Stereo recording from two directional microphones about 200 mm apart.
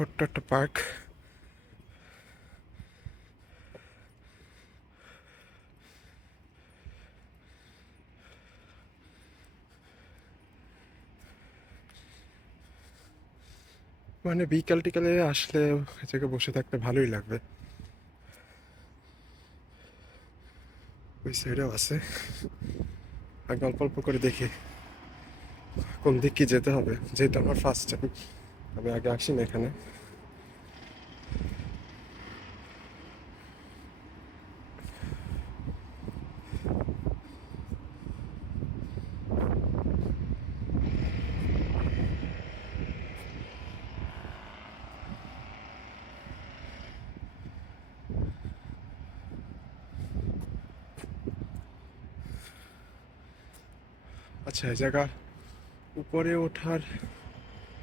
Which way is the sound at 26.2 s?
5° right (ahead or behind).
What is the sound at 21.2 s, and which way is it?
Speech, 15° right (ahead or behind).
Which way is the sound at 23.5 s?
10° right (ahead or behind).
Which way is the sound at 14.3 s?
Centre (ahead or behind).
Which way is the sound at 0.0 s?
5° right (ahead or behind).